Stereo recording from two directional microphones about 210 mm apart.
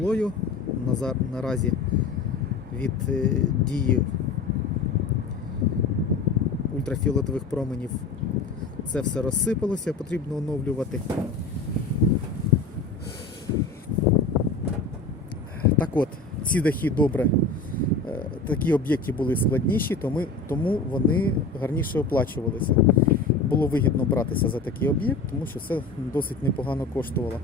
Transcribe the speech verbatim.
Наразі від дії ультрафіолетових променів це все розсипалося, потрібно оновлювати. Так от, ці дахи добре, такі об'єкти були складніші, тому вони гарніше оплачувалися. Було вигідно братися за такий об'єкт, тому що це досить непогано коштувало.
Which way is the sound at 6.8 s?
5° left (ahead or behind).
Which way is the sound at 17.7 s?
45° left (ahead or behind).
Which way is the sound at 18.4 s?
5° left (ahead or behind).